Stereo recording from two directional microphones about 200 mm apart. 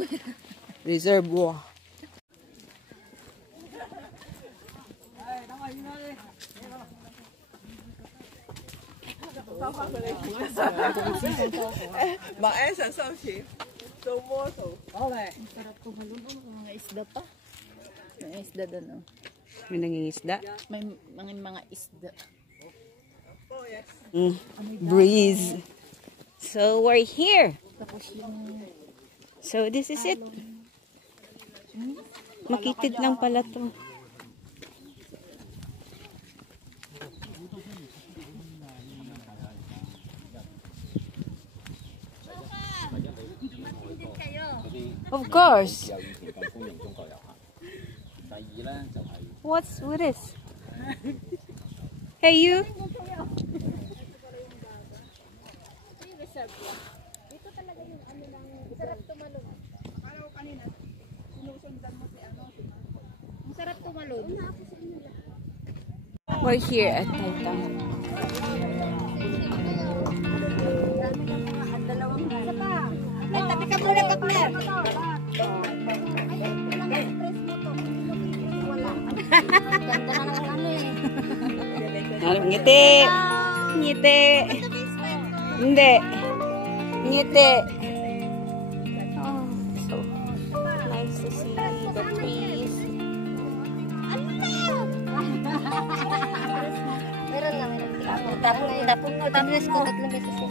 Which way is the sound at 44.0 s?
55° left (ahead or behind).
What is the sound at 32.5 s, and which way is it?
Speech, 40° left (ahead or behind).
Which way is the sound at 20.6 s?
25° right (ahead or behind).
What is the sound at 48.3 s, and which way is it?
Bird, 15° right (ahead or behind).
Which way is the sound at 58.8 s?
50° left (ahead or behind).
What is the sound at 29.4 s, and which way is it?
Speech, 40° left (ahead or behind).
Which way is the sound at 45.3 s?
20° left (ahead or behind).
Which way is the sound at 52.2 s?
45° left (ahead or behind).